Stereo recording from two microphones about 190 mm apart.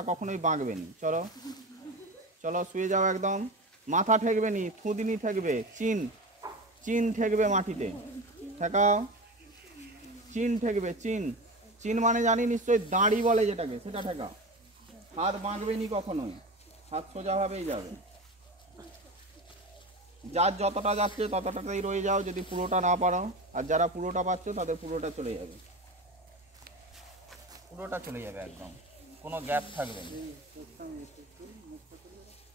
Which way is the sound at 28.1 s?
10° right (ahead or behind).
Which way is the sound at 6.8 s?
40° right (ahead or behind).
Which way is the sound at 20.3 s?
35° right (ahead or behind).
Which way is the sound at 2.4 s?
40° right (ahead or behind).